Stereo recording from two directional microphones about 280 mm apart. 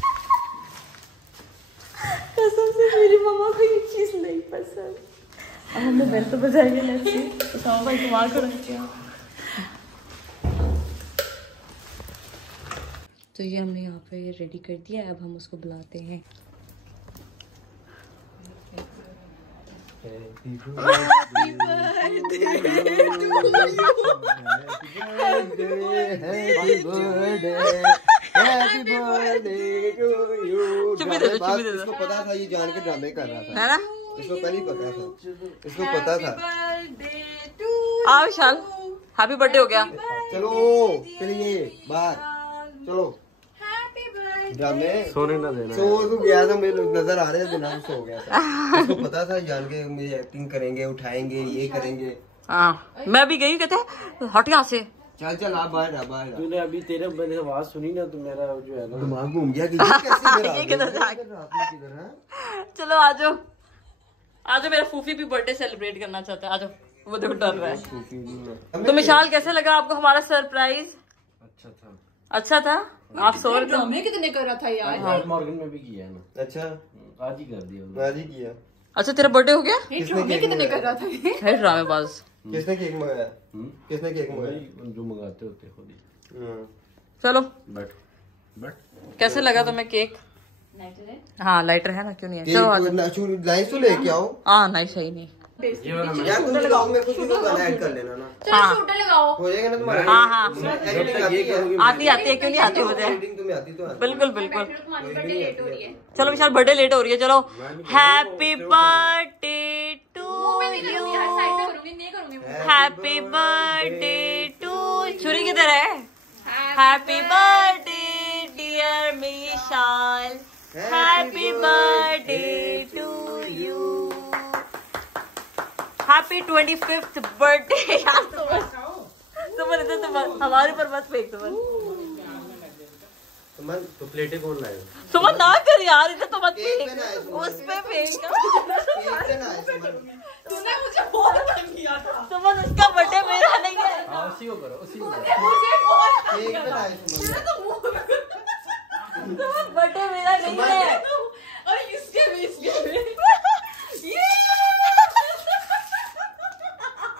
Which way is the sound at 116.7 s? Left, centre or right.
Centre.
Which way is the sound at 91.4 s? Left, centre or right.
Centre.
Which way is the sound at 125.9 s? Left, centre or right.
Centre.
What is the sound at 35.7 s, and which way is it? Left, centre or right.
Speech, centre.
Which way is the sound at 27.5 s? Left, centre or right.
Centre.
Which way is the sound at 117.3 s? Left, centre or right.
Centre.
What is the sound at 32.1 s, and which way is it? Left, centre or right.
Speech, left.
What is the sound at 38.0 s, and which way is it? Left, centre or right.
A woman's voice, centre.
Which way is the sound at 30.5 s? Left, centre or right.
Centre.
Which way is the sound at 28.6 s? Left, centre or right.
Left.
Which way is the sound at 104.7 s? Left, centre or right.
Right.